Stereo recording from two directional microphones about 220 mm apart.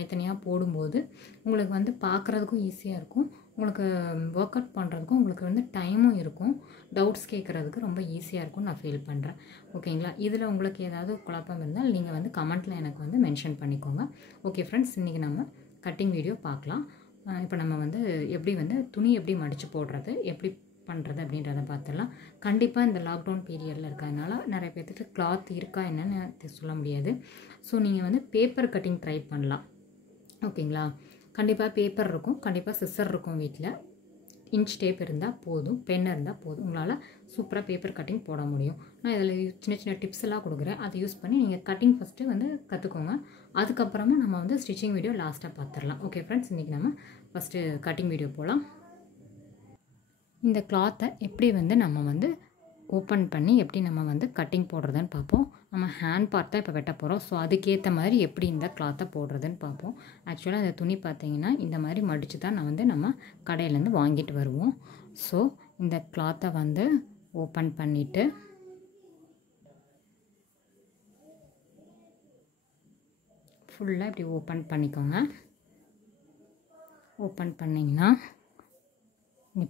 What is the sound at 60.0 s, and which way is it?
A woman's voice, 50° left (ahead or behind).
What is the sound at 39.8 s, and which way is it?
A woman's voice, 50° left (ahead or behind).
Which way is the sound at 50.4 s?
45° left (ahead or behind).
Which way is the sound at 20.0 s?
50° left (ahead or behind).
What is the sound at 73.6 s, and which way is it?
A woman's voice, 50° left (ahead or behind).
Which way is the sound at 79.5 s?
50° left (ahead or behind).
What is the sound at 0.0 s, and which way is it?
A woman's voice, 50° left (ahead or behind).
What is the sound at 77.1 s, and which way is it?
A woman's voice, 50° left (ahead or behind).